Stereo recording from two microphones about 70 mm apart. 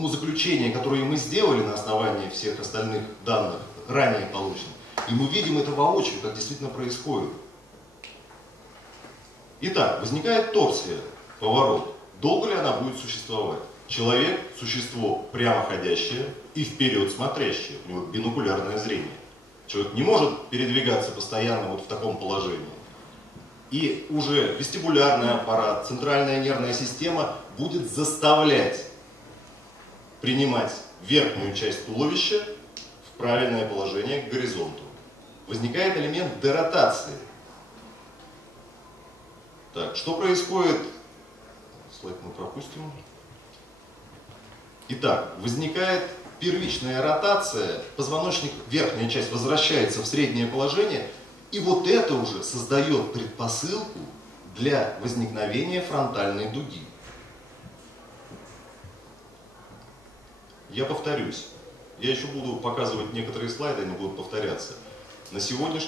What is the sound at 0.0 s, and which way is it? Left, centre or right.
A man's voice, centre.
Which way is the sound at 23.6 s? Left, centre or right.
Centre.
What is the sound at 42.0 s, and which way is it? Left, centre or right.
Speech, centre.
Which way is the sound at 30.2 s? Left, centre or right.
Centre.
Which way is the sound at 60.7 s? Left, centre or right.
Centre.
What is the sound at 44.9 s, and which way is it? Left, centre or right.
Speech, centre.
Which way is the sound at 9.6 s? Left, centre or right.
Centre.